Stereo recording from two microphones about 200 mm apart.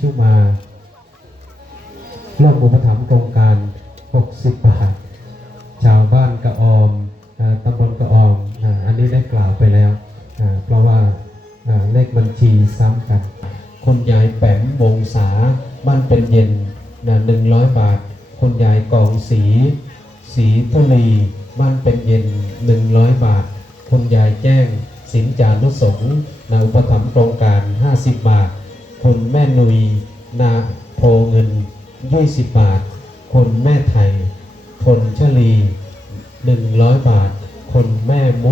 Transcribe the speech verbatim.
ที่มาร่วมอุปถัมภ์โครงการหกสิบบาทชาวบ้านกระออมตำบลกระออมอันนี้ได้กล่าวไปแล้วเพราะว่าเลขบัญชีซ้ำกันคุณยายแป๋มวงศาบ้านเป็นเย็นหนึ่งร้อยบาทคุณยายกองศรีศรีทุลีบ้านเป็นเย็นหนึ่งร้อยบาทคุณยายแจ้งสินจานุสงฆ์นาอุปถัมภ์โครงการห้าสิบบาทคุณแม่นุยนาโพเงินยี่สิบบาทคุณแม่ไทยพลชลีหนึ่งร้อยบาทคุณแม่มุ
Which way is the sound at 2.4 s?
50° right (ahead or behind).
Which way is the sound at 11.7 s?
50° right (ahead or behind).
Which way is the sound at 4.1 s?
50° right (ahead or behind).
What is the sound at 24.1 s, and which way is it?
Speech, 35° left (ahead or behind).